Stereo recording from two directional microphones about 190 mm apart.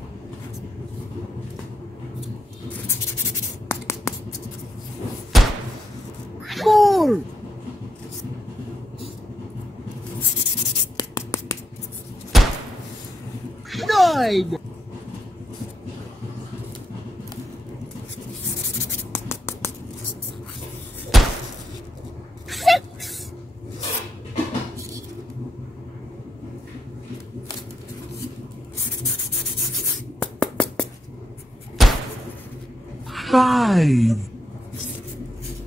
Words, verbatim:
볼! 나이스! Five.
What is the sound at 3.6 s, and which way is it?
Writing, 15° left (ahead or behind).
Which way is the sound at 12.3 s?
Centre (ahead or behind).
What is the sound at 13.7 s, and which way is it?
Cat, centre (ahead or behind).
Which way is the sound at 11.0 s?
15° left (ahead or behind).